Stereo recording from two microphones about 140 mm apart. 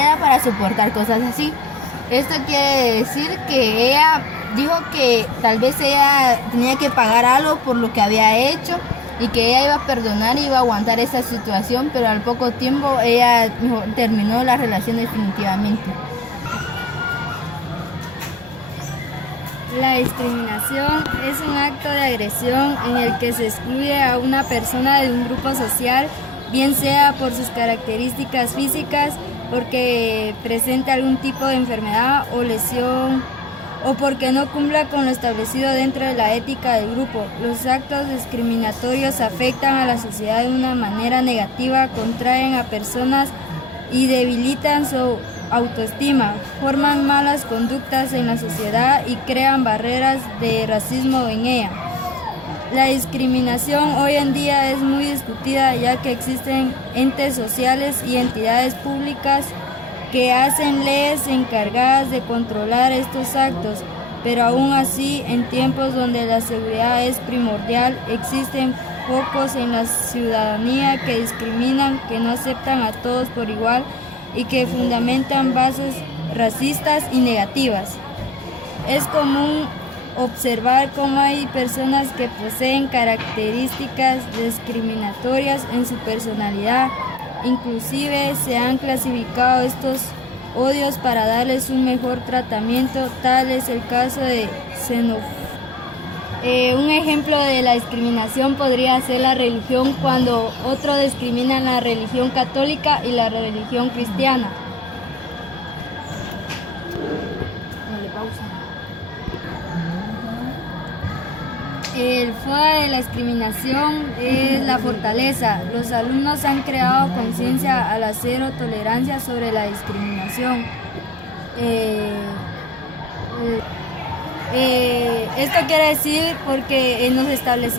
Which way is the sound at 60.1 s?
70° left (ahead or behind).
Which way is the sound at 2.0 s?
20° left (ahead or behind).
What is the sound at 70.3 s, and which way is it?
Speech, 70° left (ahead or behind).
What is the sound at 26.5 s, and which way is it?
A woman's voice, 70° left (ahead or behind).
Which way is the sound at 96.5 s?
55° left (ahead or behind).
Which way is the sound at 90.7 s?
60° left (ahead or behind).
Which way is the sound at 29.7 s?
70° left (ahead or behind).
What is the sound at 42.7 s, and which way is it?
Speech, 60° left (ahead or behind).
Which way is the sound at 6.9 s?
45° left (ahead or behind).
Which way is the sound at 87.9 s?
60° left (ahead or behind).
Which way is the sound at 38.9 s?
65° left (ahead or behind).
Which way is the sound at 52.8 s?
65° left (ahead or behind).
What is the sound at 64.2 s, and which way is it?
Speech, 65° left (ahead or behind).